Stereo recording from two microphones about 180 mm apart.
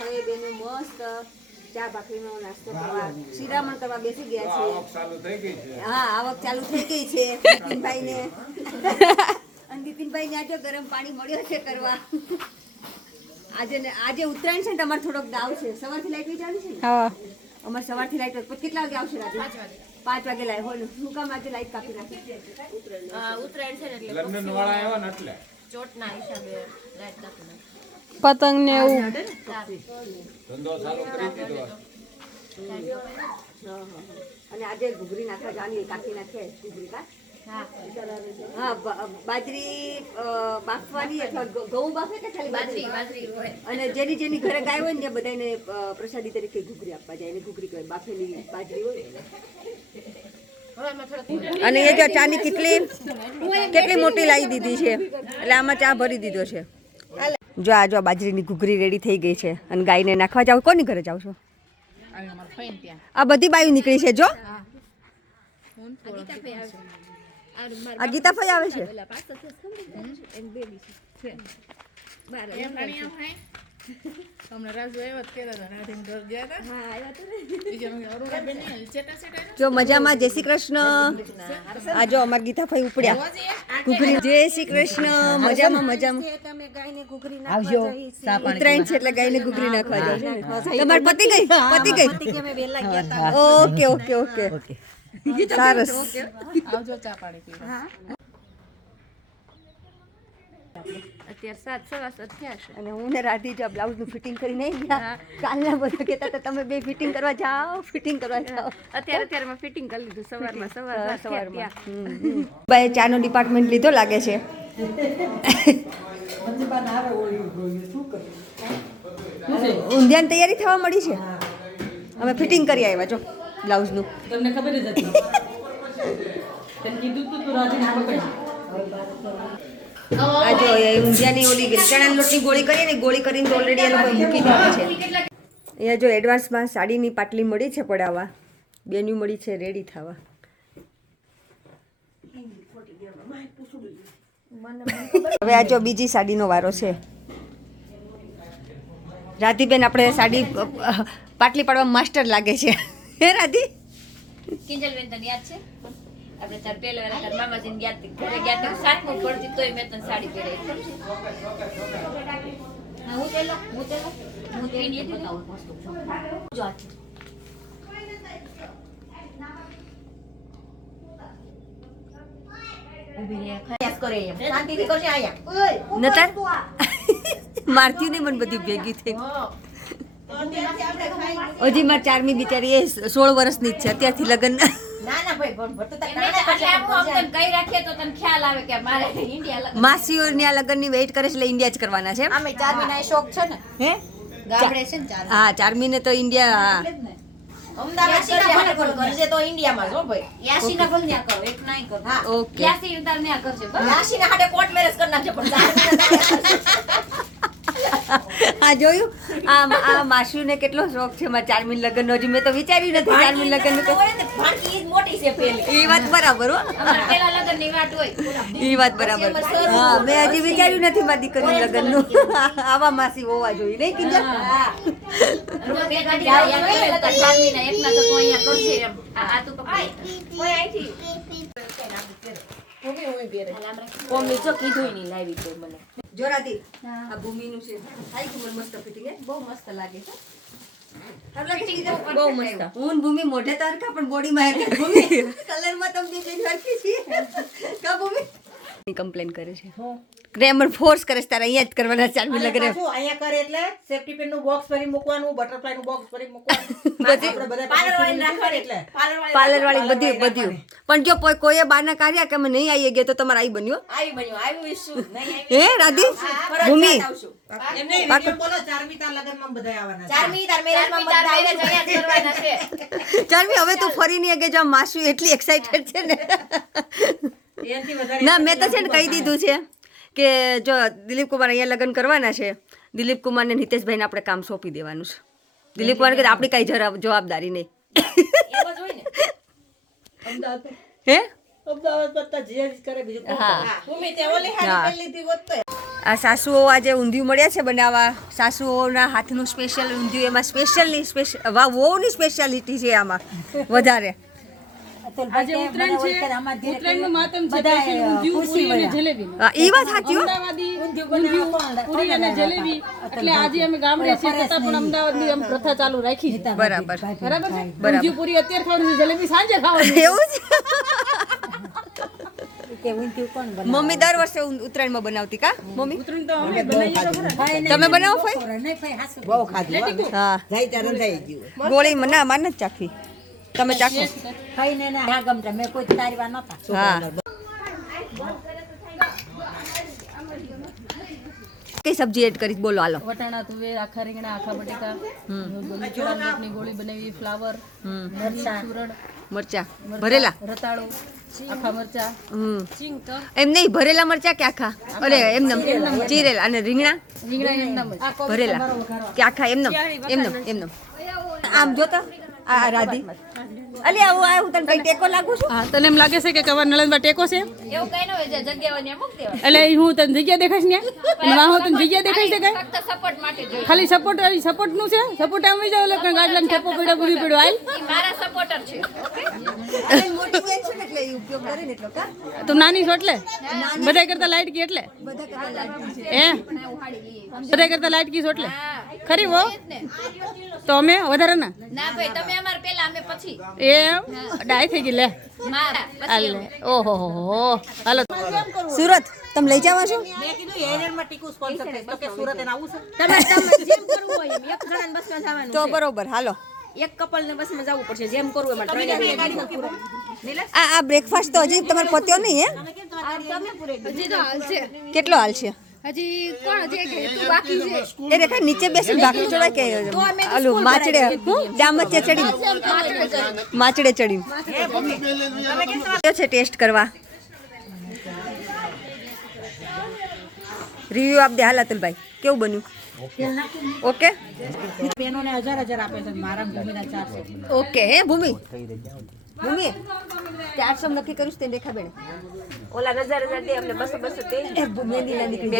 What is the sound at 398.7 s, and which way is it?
A woman's voice, 15° right (ahead or behind).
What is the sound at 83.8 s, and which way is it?
A woman's voice, 60° left (ahead or behind).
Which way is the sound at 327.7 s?
Centre (ahead or behind).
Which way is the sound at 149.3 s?
5° right (ahead or behind).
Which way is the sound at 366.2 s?
Centre (ahead or behind).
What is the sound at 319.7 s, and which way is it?
Speech, 10° right (ahead or behind).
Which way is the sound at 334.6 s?
20° left (ahead or behind).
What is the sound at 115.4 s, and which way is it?
Speech, 5° right (ahead or behind).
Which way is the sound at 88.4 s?
45° left (ahead or behind).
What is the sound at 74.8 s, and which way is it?
Speech, 60° left (ahead or behind).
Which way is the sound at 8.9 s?
Centre (ahead or behind).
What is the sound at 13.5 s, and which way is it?
A woman's voice, 50° left (ahead or behind).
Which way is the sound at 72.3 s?
45° left (ahead or behind).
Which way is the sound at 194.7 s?
60° right (ahead or behind).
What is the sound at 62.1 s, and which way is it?
A woman's voice, 5° right (ahead or behind).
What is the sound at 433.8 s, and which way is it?
Speech, 10° right (ahead or behind).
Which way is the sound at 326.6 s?
45° left (ahead or behind).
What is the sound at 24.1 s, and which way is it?
A man's voice, 80° right.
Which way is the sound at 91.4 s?
25° left (ahead or behind).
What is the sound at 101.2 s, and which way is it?
Speech, centre (ahead or behind).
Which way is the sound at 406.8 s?
65° left (ahead or behind).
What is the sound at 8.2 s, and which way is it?
Speech, 15° left (ahead or behind).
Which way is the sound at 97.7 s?
60° left (ahead or behind).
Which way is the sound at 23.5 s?
10° right (ahead or behind).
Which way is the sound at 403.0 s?
20° right (ahead or behind).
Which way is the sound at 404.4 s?
65° left (ahead or behind).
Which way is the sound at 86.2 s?
15° right (ahead or behind).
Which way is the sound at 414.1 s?
40° left (ahead or behind).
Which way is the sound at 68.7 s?
35° left (ahead or behind).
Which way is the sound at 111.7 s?
5° left (ahead or behind).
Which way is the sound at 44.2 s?
10° left (ahead or behind).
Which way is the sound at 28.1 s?
15° right (ahead or behind).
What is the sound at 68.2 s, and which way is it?
Speech, 15° left (ahead or behind).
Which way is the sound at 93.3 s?
40° left (ahead or behind).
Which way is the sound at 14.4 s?
20° left (ahead or behind).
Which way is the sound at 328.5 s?
55° right (ahead or behind).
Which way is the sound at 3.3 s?
10° left (ahead or behind).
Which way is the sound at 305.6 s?
Centre (ahead or behind).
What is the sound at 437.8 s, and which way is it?
A woman's voice, 55° left (ahead or behind).